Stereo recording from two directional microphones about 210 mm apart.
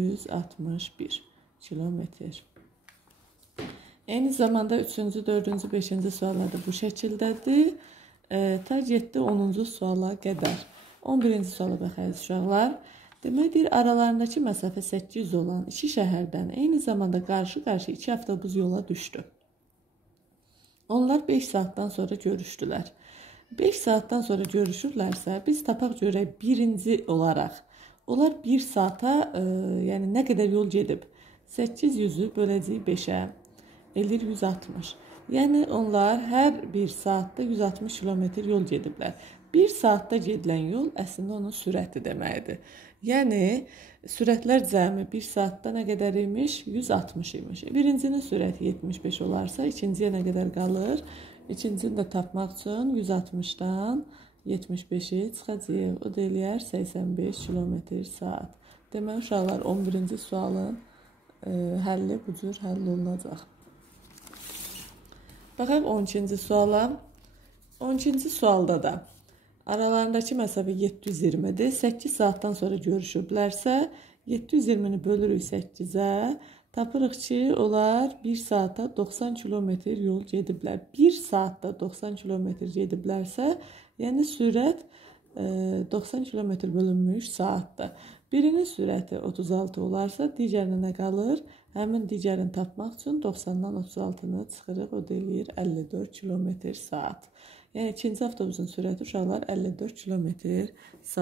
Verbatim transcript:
yüz altmış bir kilometr. Eyni zamanda üçüncü, dördüncü, beşinci suallar da bu şəkildədir. E, ta yeddi onuncu suala qədər. on birinci suala baxırıq uşaqlar. Deməkdir, aralarındakı məsafə səkkiz yüz olan iki şəhərdən eyni zamanda qarşı-qarşı iki avtobus yola düşdü. Onlar beş saatdan sonra görüşdülər. beş saatdan sonra görüşürlərsə, biz tapaq görək birinci olaraq. Onlar bir saata, e, yəni nə qədər yol gedib? səkkiz yüzü böləcəyik beşə, eləyir yüz altmış. Yəni onlar hər bir saatda yüz altmış kilometr yol gediblər. Bir saatda gedilən yol əslində onun sürəti deməkdir. Yəni sürətlər cəmi bir saatda nə qədər imiş? yüz altmış imiş. Birincinin sürəti yetmiş beş olarsa, ikinciyə nə qədər qalır? İkincini də tapmaq üçün yüz altmışdan yetmiş beşi çıxacaq. O da eləyər səksən beş kilometr saat. Demək uşaqlar on birinci sualın e, həlli bu cür həll olunacaq. Baxaq on ikinci suala. on ikinci sualda da aralarındakı məsafə yeddi yüz iyirmidir. səkkiz saatdan sonra görüşüblərsə, yeddi yüz iyirmini bölürük səkkizə. Tapırıq ki, onlar bir saata doxsan kilometr yol gediblər. bir saatda doxsan kilometr gediblərsə, yəni sürət e, doxsan kilometr bölünmüş saatdır. Birinin sürəti otuz altı olarsa, digərinə nə qalır? Həmin digərini tapmaq üçün doxsandan otuz altını çıxırıq, o da eləyir əlli dörd kilometr saat. Yəni ikinci avtobusun sürəti uşaqlar əlli dörd kilometr saat.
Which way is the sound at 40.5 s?
30° right (ahead or behind).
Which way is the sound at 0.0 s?
30° right (ahead or behind).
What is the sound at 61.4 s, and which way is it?
A woman's voice, 20° right (ahead or behind).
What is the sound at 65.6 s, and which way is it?
A woman's voice, 35° right (ahead or behind).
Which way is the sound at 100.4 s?
50° right (ahead or behind).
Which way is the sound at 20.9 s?
30° right (ahead or behind).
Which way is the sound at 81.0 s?
30° right (ahead or behind).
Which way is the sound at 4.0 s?
30° right (ahead or behind).